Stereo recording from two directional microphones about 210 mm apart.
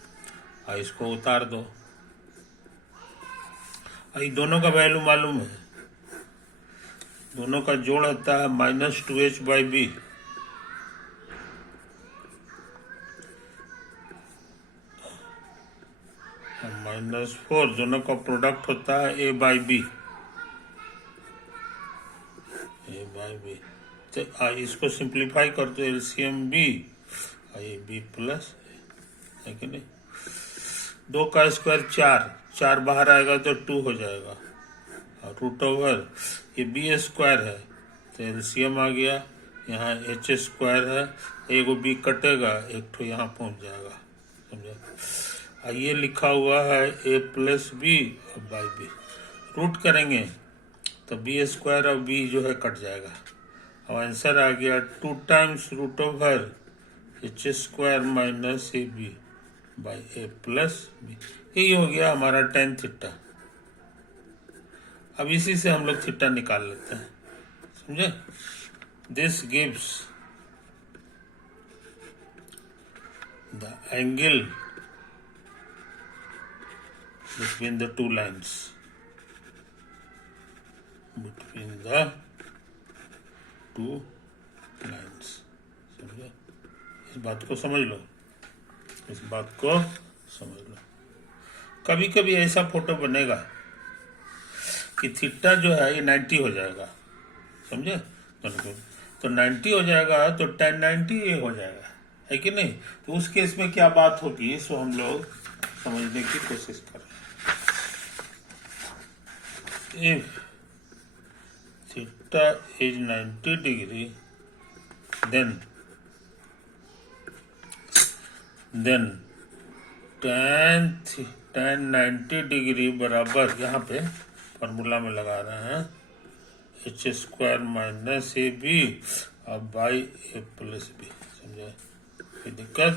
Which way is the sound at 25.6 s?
30° left (ahead or behind).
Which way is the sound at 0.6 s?
30° left (ahead or behind).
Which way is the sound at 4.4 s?
35° left (ahead or behind).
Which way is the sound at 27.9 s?
30° left (ahead or behind).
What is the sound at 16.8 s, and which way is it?
Speech, 30° left (ahead or behind).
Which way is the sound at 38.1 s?
30° left (ahead or behind).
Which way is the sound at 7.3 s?
30° left (ahead or behind).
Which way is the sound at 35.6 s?
30° left (ahead or behind).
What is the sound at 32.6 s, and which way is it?
Speech, 30° left (ahead or behind).